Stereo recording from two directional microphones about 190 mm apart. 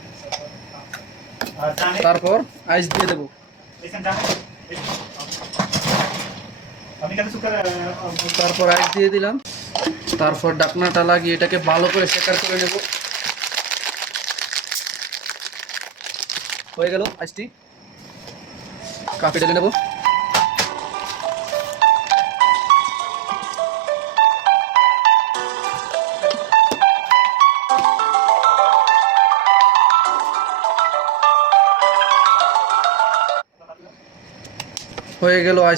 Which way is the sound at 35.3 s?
5° left (ahead or behind).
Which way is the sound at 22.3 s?
60° right (ahead or behind).